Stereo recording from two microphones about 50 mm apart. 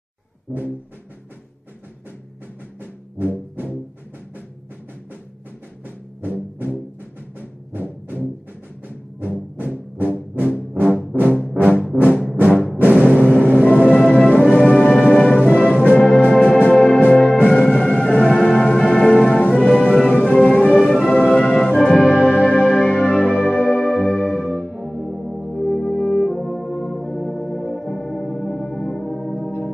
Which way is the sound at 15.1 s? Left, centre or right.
Centre.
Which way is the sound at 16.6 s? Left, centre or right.
Centre.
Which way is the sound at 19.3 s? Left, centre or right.
Left.